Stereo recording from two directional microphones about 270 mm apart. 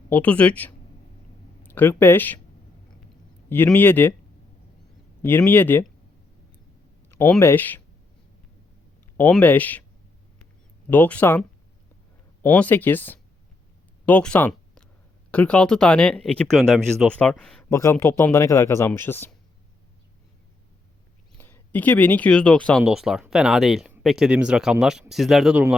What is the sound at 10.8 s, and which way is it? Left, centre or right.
A man's voice, centre.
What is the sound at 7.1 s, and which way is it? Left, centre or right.
Speech, centre.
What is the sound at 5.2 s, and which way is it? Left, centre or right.
Speech, centre.